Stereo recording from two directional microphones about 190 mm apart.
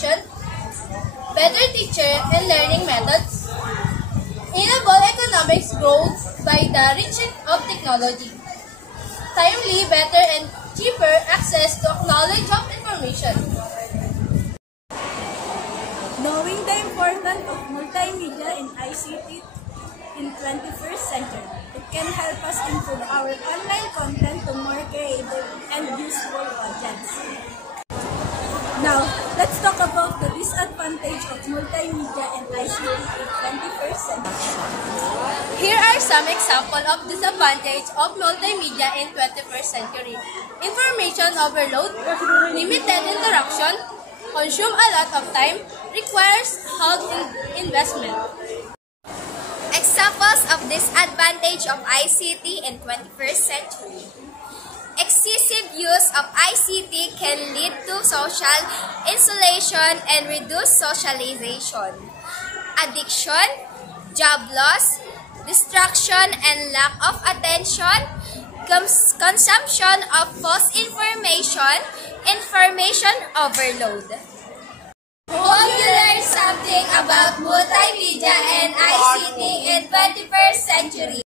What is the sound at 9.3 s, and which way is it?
A woman's voice, 15° left (ahead or behind).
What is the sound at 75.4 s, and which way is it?
Music, 20° left (ahead or behind).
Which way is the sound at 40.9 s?
10° left (ahead or behind).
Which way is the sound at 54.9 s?
5° left (ahead or behind).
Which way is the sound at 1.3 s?
15° left (ahead or behind).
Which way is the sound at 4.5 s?
15° left (ahead or behind).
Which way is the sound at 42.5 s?
10° left (ahead or behind).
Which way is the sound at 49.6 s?
Centre (ahead or behind).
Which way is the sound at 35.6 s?
10° left (ahead or behind).